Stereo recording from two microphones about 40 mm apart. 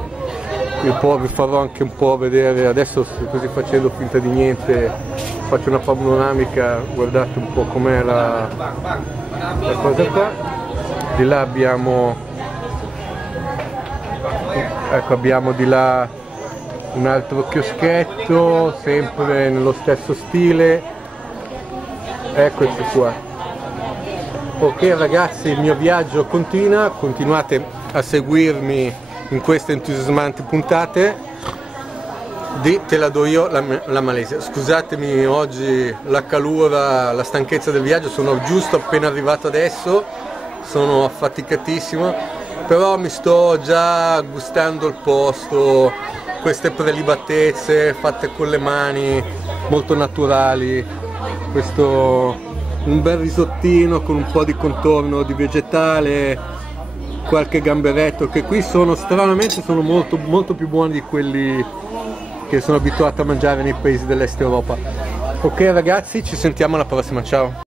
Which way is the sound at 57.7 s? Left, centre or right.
Centre.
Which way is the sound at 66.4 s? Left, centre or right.
Centre.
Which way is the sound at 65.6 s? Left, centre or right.
Right.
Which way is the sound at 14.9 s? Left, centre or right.
Centre.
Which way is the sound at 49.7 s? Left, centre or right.
Right.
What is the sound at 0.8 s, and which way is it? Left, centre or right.
Speech, right.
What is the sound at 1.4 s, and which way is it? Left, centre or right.
A man's voice, right.